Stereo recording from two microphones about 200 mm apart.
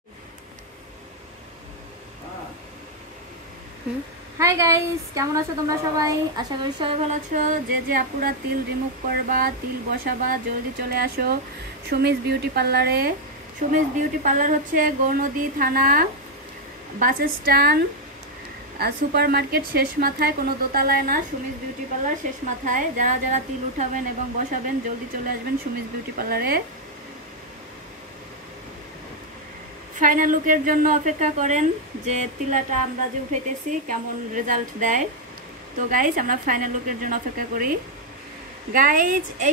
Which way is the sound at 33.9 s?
40° right (ahead or behind).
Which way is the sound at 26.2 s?
50° right (ahead or behind).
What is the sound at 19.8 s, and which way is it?
Speech, 45° right (ahead or behind).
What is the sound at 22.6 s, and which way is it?
A woman's voice, 40° right (ahead or behind).